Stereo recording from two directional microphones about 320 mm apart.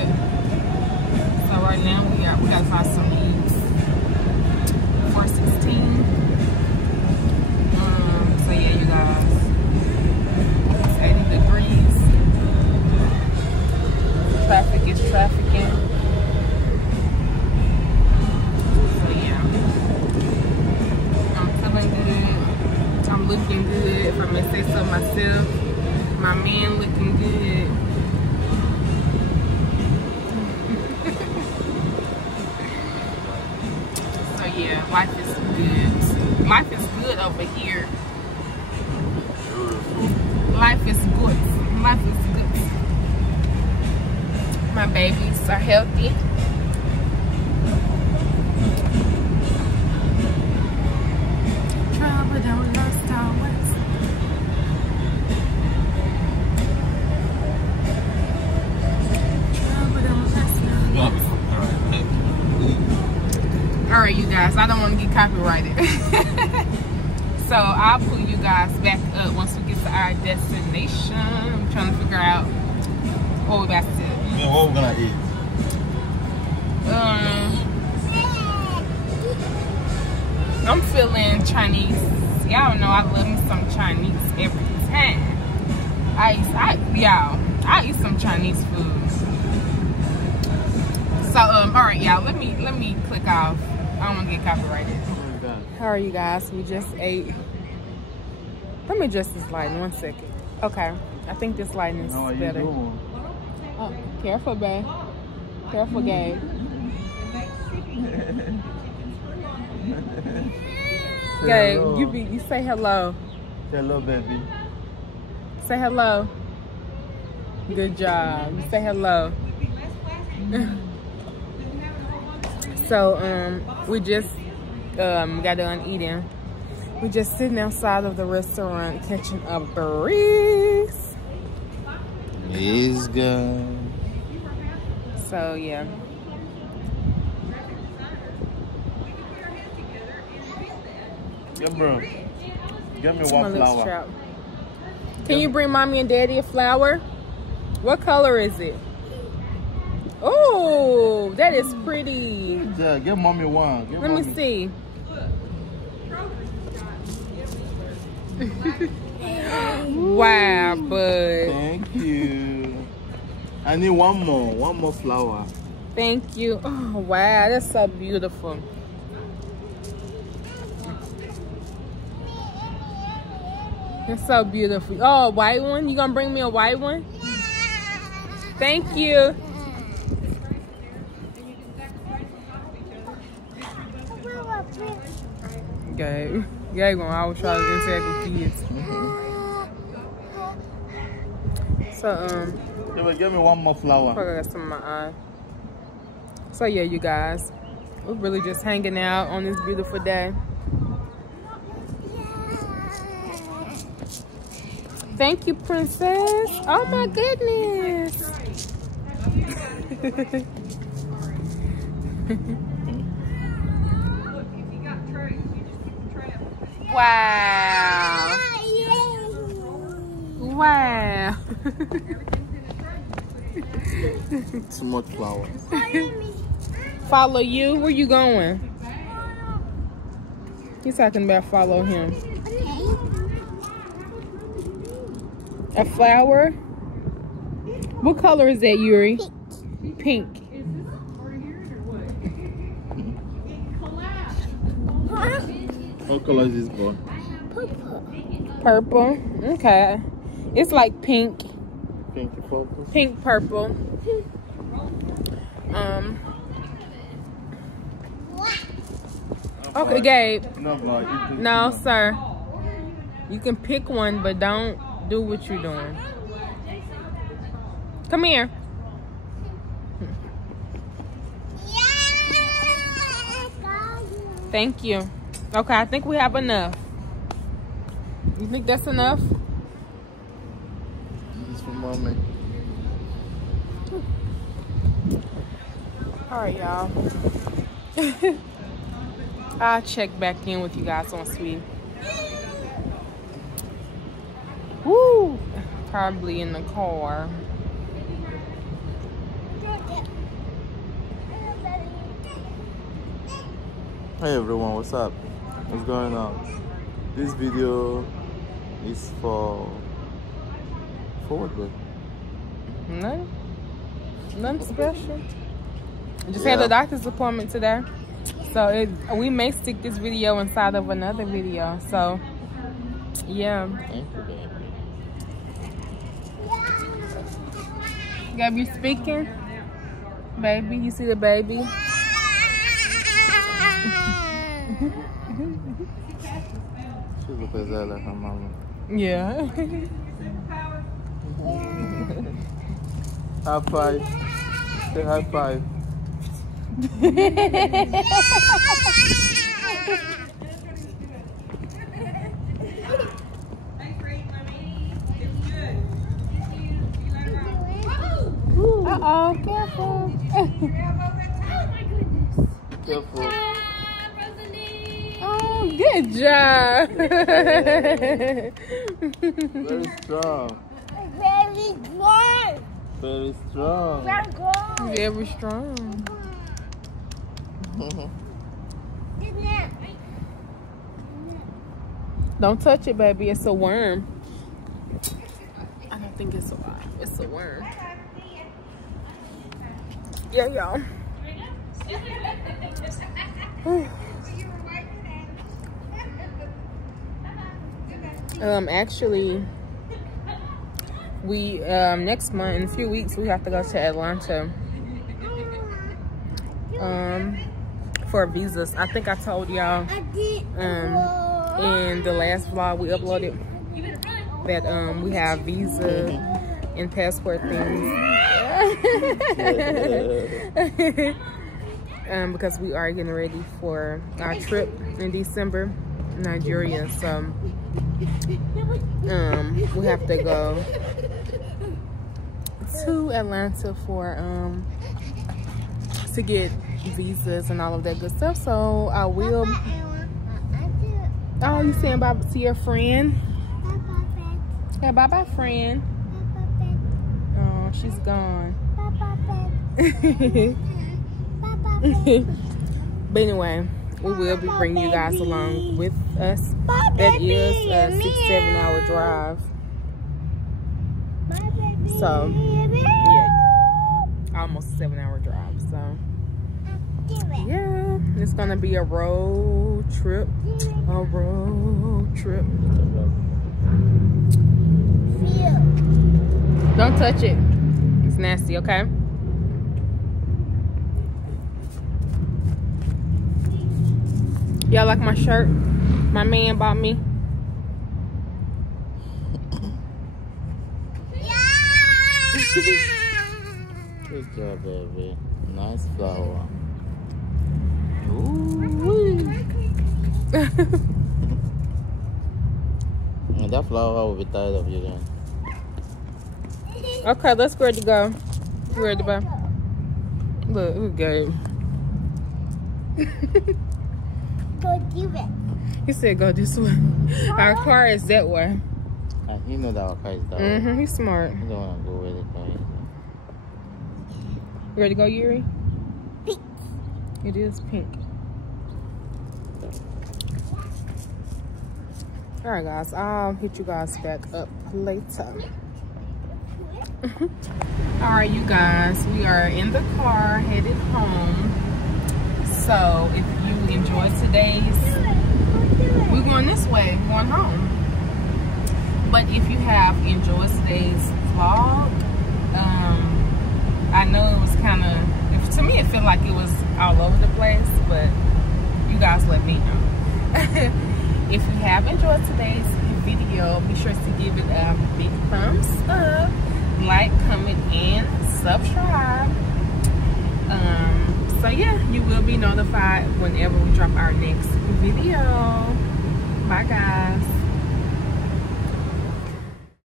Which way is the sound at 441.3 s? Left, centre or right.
Centre.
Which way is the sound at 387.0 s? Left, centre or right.
Left.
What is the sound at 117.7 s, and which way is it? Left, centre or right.
A woman's voice, centre.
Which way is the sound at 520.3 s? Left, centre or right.
Left.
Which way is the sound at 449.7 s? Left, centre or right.
Left.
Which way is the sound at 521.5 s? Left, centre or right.
Centre.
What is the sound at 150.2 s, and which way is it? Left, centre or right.
Speech, centre.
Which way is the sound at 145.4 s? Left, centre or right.
Centre.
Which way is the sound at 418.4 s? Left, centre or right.
Centre.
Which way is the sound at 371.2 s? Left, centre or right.
Centre.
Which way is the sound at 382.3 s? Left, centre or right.
Centre.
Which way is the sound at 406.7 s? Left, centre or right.
Centre.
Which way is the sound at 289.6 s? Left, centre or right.
Centre.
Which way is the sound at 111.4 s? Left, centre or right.
Centre.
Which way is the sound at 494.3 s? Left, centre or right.
Centre.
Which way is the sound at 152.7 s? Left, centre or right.
Left.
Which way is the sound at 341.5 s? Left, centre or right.
Left.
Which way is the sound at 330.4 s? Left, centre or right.
Centre.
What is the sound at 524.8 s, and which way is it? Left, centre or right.
Speech, left.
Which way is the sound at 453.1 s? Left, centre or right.
Centre.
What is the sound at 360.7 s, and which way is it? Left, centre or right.
Vehicle, left.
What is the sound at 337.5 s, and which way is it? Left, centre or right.
Speech, centre.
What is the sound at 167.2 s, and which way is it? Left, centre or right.
Speech, right.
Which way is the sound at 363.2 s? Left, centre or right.
Left.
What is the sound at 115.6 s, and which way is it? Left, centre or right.
Speech, centre.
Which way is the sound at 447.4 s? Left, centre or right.
Left.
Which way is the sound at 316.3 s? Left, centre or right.
Centre.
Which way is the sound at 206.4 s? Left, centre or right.
Left.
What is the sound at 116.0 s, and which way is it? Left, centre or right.
A woman's voice, centre.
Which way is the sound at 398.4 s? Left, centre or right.
Centre.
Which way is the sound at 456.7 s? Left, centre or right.
Centre.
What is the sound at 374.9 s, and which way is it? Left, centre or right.
Speech, centre.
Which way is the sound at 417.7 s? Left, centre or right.
Left.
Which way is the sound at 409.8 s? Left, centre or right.
Right.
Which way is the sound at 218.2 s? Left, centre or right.
Left.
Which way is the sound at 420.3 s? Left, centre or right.
Centre.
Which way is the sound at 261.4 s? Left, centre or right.
Centre.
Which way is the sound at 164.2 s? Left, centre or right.
Left.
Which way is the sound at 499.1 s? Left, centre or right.
Left.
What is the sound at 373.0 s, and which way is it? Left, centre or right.
Speech, centre.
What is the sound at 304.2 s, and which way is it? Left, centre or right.
Speech, centre.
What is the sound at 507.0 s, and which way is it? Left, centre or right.
Speech, centre.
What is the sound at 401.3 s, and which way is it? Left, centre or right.
Speech, centre.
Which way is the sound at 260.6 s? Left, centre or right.
Left.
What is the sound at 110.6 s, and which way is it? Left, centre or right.
Cat, left.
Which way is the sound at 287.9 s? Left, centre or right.
Centre.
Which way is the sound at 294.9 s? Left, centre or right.
Centre.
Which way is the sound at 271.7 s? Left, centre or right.
Centre.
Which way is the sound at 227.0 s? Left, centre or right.
Centre.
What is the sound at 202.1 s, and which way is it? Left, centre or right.
Baby cry, left.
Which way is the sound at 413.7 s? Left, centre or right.
Left.